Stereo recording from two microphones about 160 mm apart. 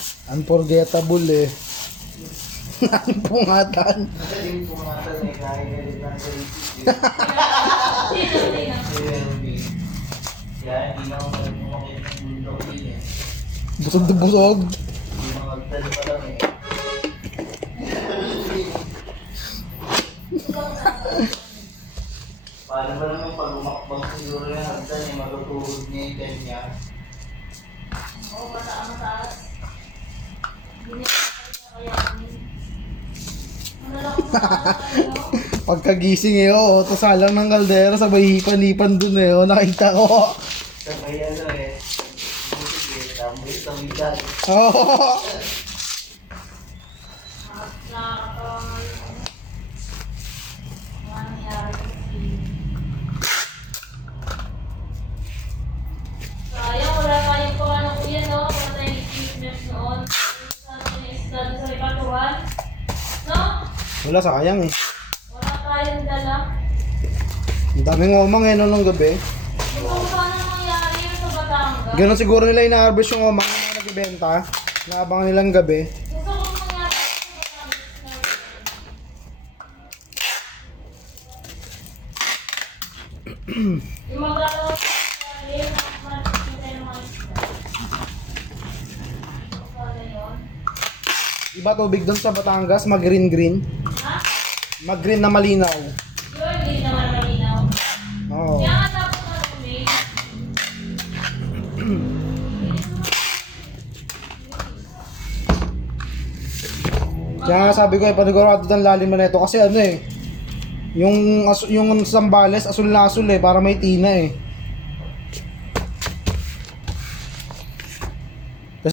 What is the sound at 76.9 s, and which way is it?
Mechanisms, 45° left (ahead or behind).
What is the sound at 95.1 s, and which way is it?
A man's voice, 60° left (ahead or behind).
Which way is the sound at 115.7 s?
Centre (ahead or behind).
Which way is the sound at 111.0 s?
70° left (ahead or behind).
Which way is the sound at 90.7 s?
40° left (ahead or behind).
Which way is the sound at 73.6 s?
55° left (ahead or behind).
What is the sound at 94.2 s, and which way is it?
Mechanisms, 50° left (ahead or behind).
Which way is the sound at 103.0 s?
50° left (ahead or behind).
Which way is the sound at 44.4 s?
55° left (ahead or behind).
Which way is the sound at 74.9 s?
60° left (ahead or behind).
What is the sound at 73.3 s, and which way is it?
Speech, 40° left (ahead or behind).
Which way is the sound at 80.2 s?
55° left (ahead or behind).